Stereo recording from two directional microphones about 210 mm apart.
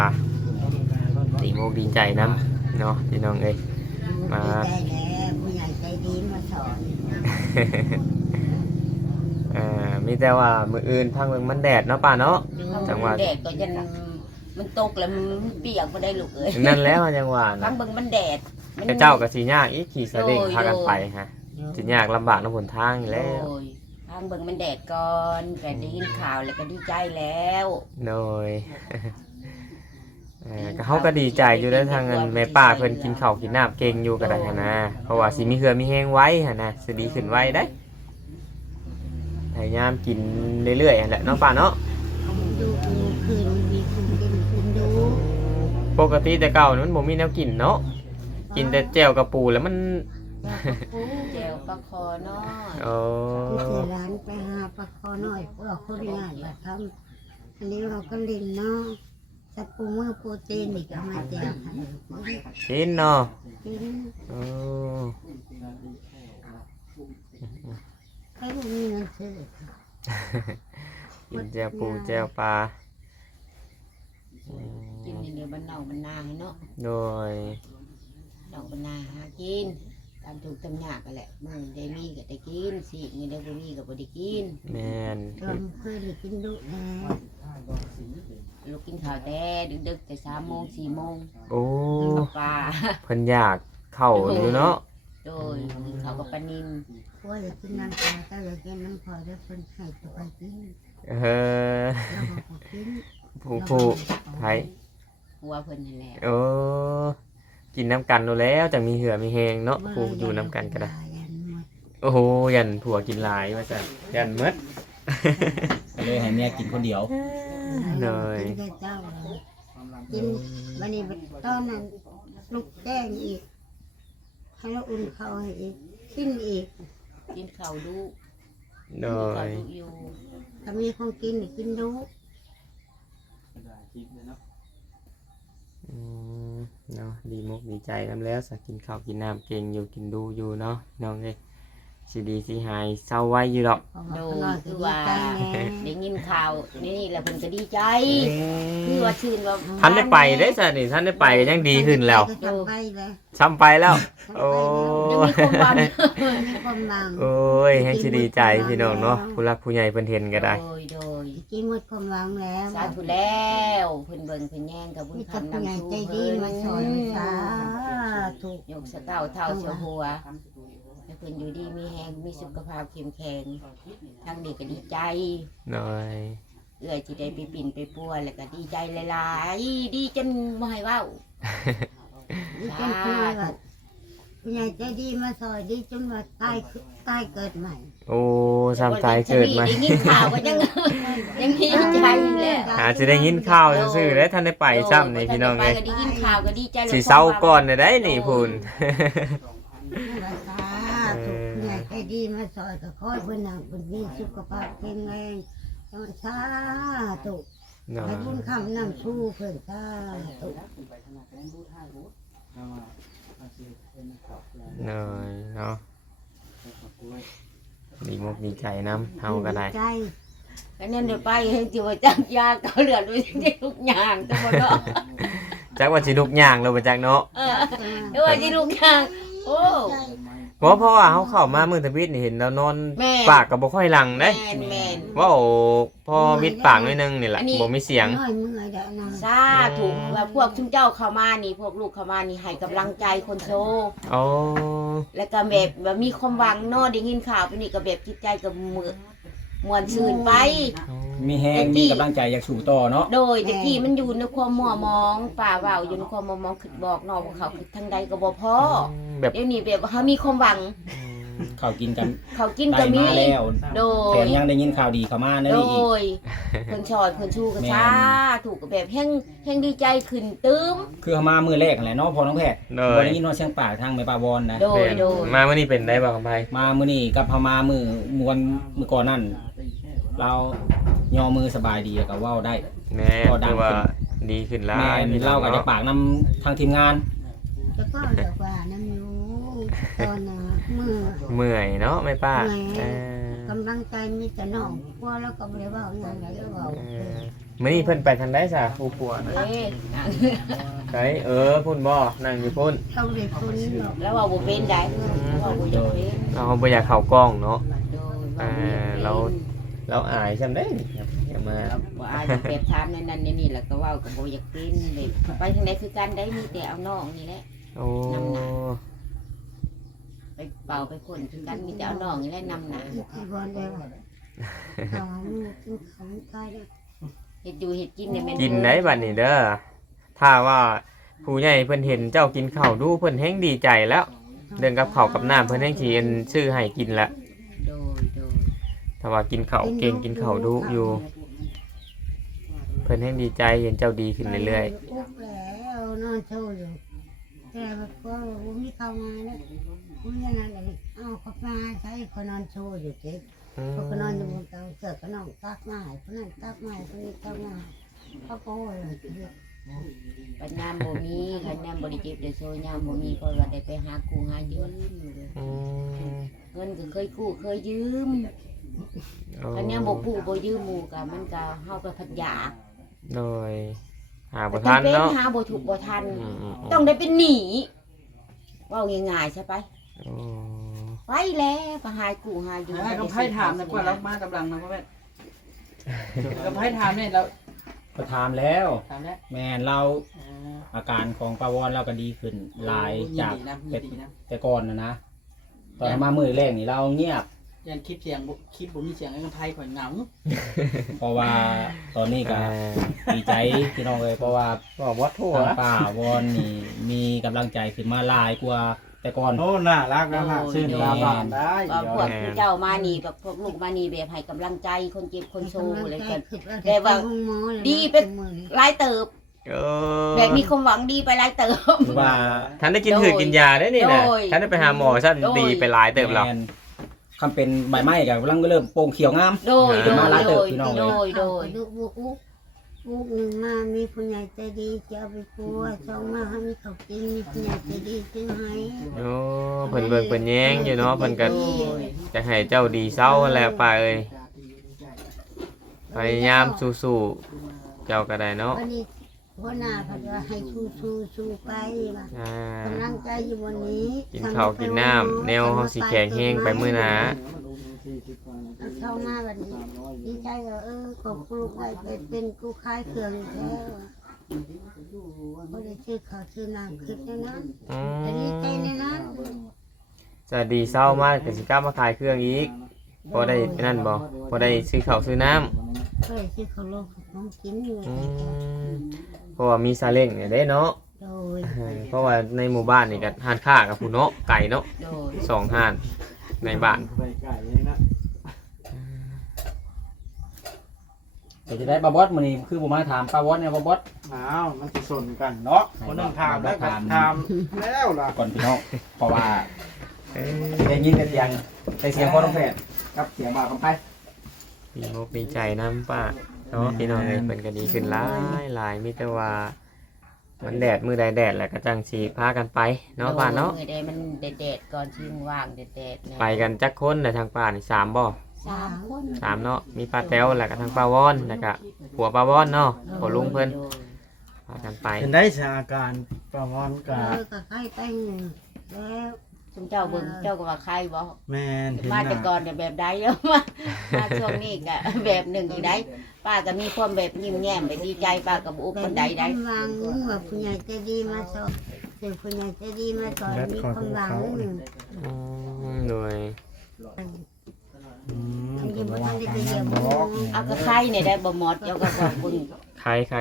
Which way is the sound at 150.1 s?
5° right (ahead or behind).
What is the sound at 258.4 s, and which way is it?
Speech, 25° left (ahead or behind).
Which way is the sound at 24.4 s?
25° left (ahead or behind).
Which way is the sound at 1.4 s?
10° right (ahead or behind).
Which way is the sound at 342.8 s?
10° right (ahead or behind).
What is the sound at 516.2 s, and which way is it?
Speech, 5° right (ahead or behind).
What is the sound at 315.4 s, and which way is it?
A woman's voice, 30° left (ahead or behind).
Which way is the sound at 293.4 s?
20° right (ahead or behind).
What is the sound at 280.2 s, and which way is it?
Speech, 30° left (ahead or behind).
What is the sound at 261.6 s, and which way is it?
Speech, 30° left (ahead or behind).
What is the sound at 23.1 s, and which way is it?
Bird, 10° right (ahead or behind).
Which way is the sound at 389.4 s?
30° left (ahead or behind).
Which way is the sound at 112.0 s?
Centre (ahead or behind).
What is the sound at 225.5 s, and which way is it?
Speech, 10° right (ahead or behind).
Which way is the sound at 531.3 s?
55° left (ahead or behind).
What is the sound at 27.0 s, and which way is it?
A woman's voice, 25° left (ahead or behind).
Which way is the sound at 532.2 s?
30° left (ahead or behind).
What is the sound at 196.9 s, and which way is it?
Speech, 10° right (ahead or behind).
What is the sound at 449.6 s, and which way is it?
Speech, 20° right (ahead or behind).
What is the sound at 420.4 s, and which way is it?
Speech, 30° left (ahead or behind).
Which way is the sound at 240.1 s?
30° left (ahead or behind).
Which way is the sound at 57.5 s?
20° right (ahead or behind).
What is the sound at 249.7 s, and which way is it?
Speech, 30° left (ahead or behind).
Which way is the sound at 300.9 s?
10° right (ahead or behind).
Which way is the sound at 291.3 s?
10° right (ahead or behind).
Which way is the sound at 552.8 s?
Centre (ahead or behind).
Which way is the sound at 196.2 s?
25° left (ahead or behind).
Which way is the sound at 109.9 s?
20° right (ahead or behind).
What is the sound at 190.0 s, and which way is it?
Music, 30° left (ahead or behind).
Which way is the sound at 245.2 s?
30° left (ahead or behind).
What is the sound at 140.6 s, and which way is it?
Speech, 10° right (ahead or behind).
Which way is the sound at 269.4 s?
25° left (ahead or behind).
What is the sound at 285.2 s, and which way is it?
Speech, 25° left (ahead or behind).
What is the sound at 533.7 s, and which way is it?
Speech, 5° right (ahead or behind).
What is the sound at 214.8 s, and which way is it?
Speech, 5° right (ahead or behind).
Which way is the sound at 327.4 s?
25° left (ahead or behind).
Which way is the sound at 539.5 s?
20° right (ahead or behind).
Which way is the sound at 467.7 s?
5° right (ahead or behind).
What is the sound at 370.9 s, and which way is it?
Speech, 25° left (ahead or behind).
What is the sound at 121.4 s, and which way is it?
Speech, 20° right (ahead or behind).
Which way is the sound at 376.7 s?
30° left (ahead or behind).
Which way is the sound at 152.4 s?
20° right (ahead or behind).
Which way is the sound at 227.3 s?
25° left (ahead or behind).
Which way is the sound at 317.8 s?
10° right (ahead or behind).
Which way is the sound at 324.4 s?
10° right (ahead or behind).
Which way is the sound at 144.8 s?
25° left (ahead or behind).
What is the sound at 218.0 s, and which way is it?
Speech, 10° right (ahead or behind).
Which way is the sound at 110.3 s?
5° right (ahead or behind).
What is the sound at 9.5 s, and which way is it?
Speech, 10° right (ahead or behind).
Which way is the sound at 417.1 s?
25° right (ahead or behind).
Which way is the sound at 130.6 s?
20° right (ahead or behind).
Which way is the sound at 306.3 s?
10° right (ahead or behind).